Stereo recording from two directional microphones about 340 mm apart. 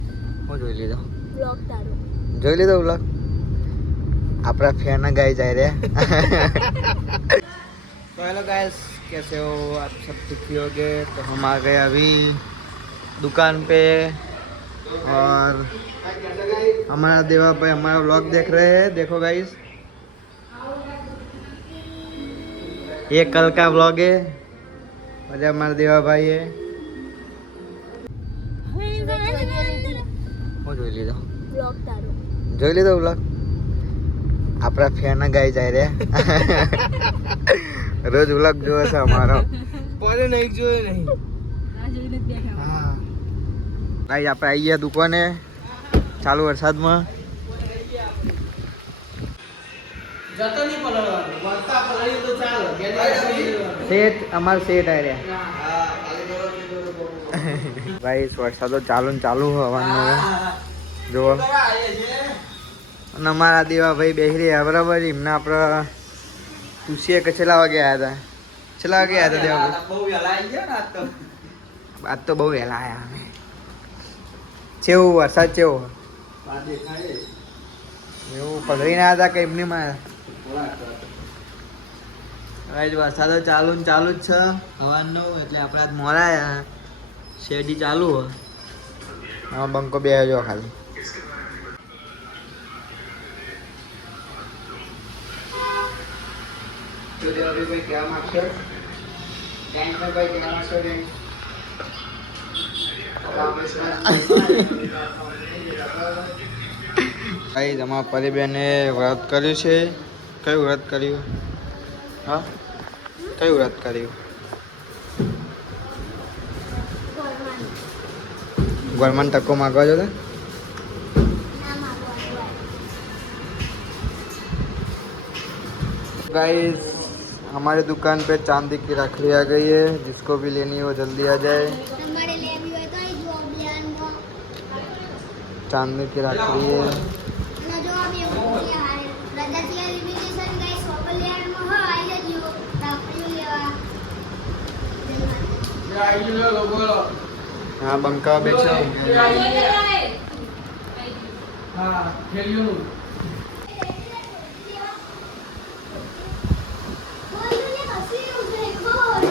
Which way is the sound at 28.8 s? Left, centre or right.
Right.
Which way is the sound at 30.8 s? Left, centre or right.
Centre.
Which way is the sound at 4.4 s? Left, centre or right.
Centre.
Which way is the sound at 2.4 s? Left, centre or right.
Centre.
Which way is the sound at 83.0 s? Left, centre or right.
Centre.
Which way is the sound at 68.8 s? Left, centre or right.
Centre.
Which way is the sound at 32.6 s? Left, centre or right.
Centre.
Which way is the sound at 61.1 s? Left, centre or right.
Centre.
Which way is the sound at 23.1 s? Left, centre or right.
Centre.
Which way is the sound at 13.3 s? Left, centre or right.
Centre.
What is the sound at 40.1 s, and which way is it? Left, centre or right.
Speech, right.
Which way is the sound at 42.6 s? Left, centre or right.
Right.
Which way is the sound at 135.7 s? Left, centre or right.
Centre.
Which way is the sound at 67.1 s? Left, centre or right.
Centre.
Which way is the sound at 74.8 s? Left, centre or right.
Centre.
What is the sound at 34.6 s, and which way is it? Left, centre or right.
Speech, centre.